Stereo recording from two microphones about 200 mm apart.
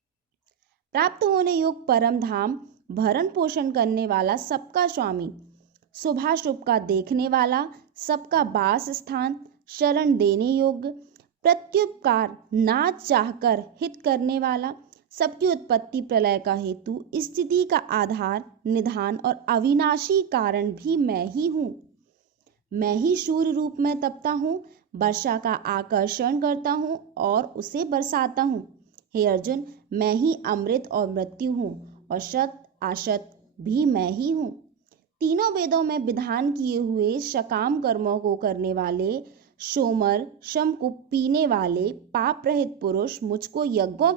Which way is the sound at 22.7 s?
45° right (ahead or behind).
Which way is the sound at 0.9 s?
50° right (ahead or behind).